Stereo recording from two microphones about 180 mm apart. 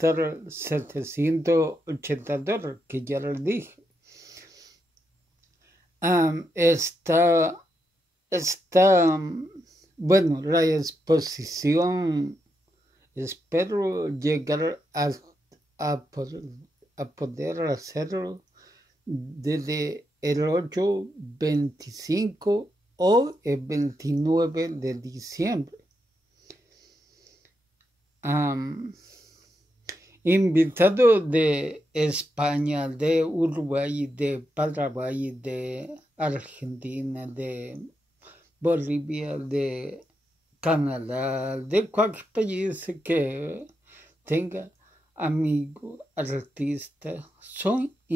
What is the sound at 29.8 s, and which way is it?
Speech, 15° right (ahead or behind).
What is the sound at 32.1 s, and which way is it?
Speech, 5° right (ahead or behind).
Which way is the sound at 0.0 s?
15° right (ahead or behind).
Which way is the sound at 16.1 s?
20° right (ahead or behind).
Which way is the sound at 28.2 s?
15° right (ahead or behind).